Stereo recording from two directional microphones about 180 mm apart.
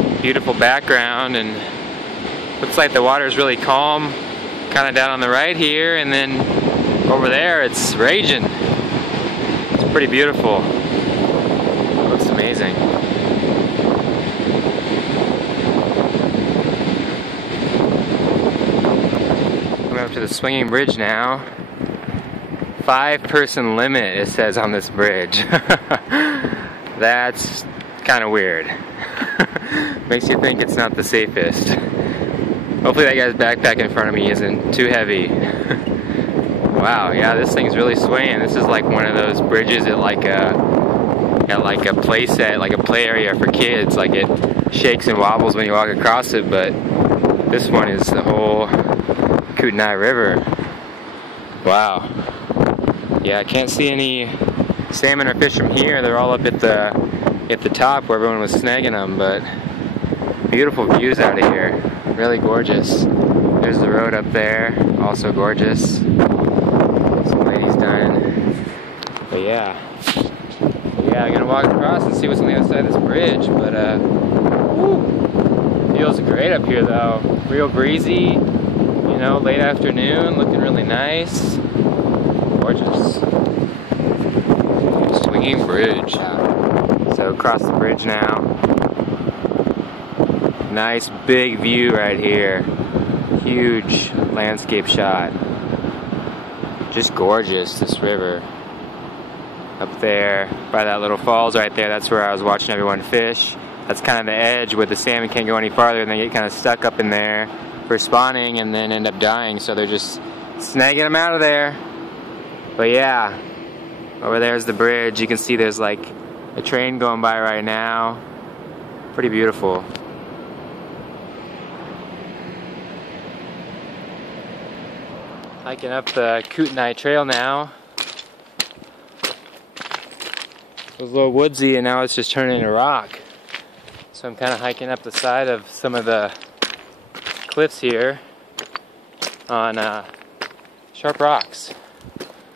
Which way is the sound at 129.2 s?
15° right (ahead or behind).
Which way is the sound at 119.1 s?
5° left (ahead or behind).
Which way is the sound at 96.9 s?
15° left (ahead or behind).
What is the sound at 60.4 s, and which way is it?
Speech, 10° left (ahead or behind).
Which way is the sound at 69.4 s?
35° left (ahead or behind).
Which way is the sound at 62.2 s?
20° left (ahead or behind).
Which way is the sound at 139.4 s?
Centre (ahead or behind).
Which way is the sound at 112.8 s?
15° left (ahead or behind).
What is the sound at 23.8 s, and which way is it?
Speech, 5° left (ahead or behind).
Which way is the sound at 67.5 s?
20° left (ahead or behind).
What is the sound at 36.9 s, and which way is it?
Speech, 10° left (ahead or behind).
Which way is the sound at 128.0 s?
15° right (ahead or behind).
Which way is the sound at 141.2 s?
5° left (ahead or behind).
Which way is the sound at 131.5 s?
15° left (ahead or behind).